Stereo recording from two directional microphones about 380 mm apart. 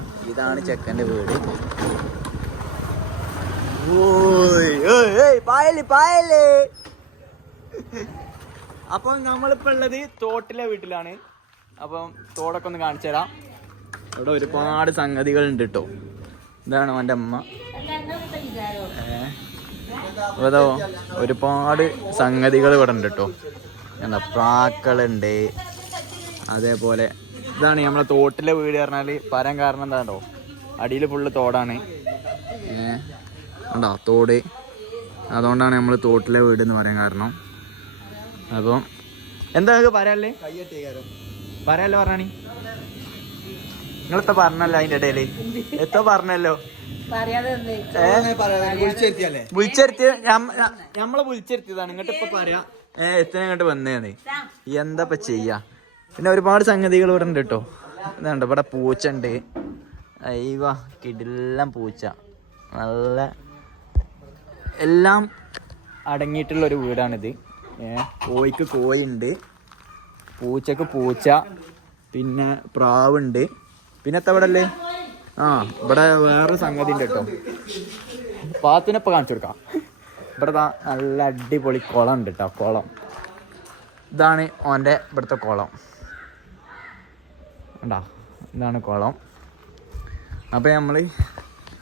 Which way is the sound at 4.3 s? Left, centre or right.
Centre.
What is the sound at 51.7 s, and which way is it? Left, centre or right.
Speech, centre.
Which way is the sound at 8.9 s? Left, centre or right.
Centre.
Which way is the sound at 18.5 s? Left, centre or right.
Centre.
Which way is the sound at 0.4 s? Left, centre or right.
Centre.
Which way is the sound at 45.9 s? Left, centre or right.
Centre.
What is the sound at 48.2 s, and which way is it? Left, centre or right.
A man's voice, left.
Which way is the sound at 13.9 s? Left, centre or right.
Centre.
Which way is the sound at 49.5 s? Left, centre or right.
Centre.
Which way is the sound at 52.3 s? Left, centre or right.
Centre.